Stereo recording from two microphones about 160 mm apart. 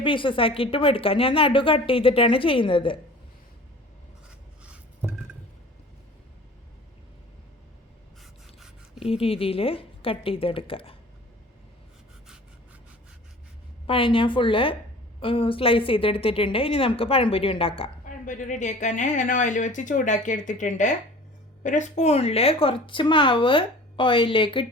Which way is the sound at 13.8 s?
35° left (ahead or behind).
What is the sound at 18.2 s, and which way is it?
Speech, 50° left (ahead or behind).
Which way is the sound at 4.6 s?
10° right (ahead or behind).